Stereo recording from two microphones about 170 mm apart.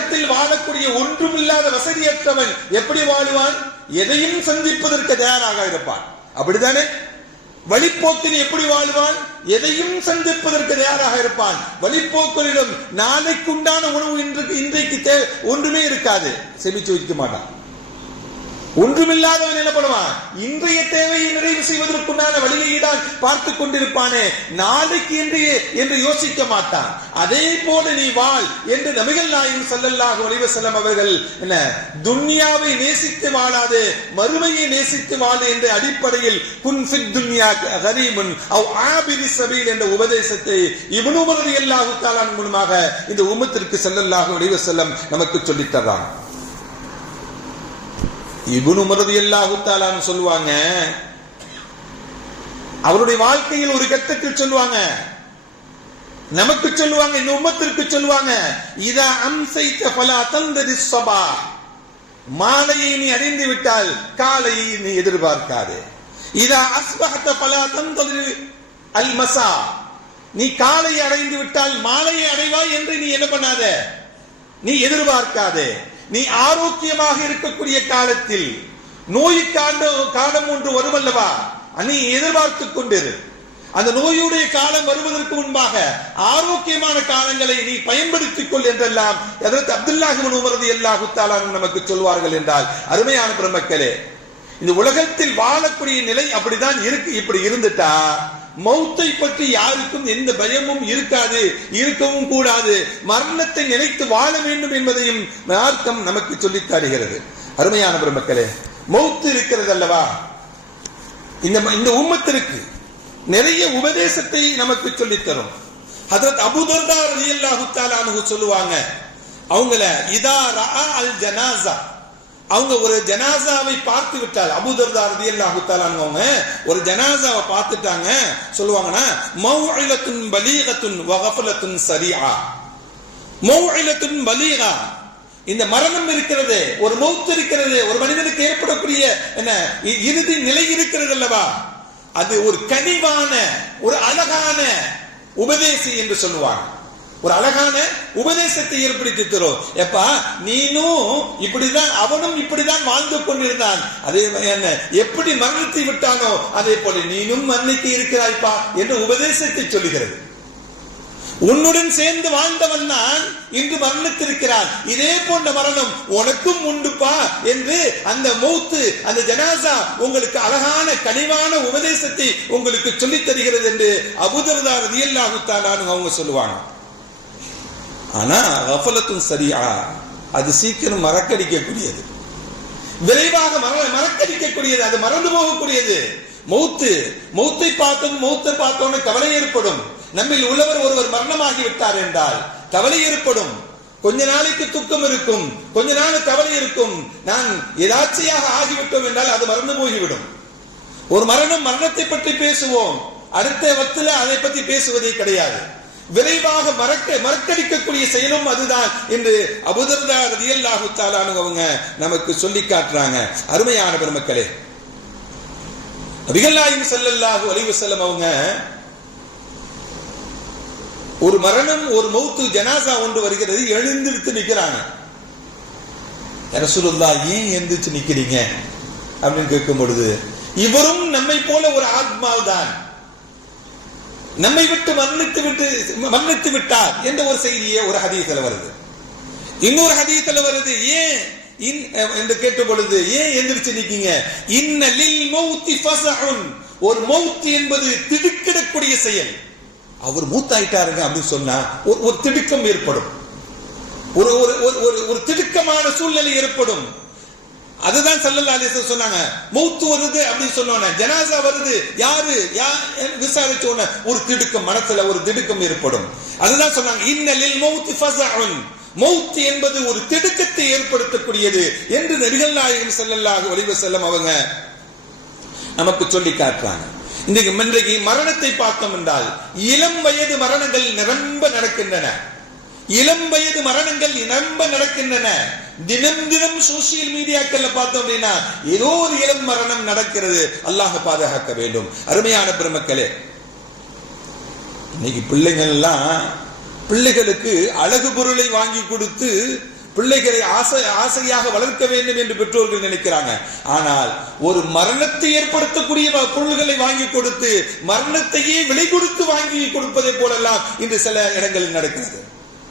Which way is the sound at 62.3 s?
25° left (ahead or behind).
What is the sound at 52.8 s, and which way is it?
A man's voice, 20° left (ahead or behind).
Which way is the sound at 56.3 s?
25° left (ahead or behind).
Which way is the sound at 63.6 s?
20° left (ahead or behind).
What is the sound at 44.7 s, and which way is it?
A man's voice, 25° left (ahead or behind).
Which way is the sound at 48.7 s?
25° left (ahead or behind).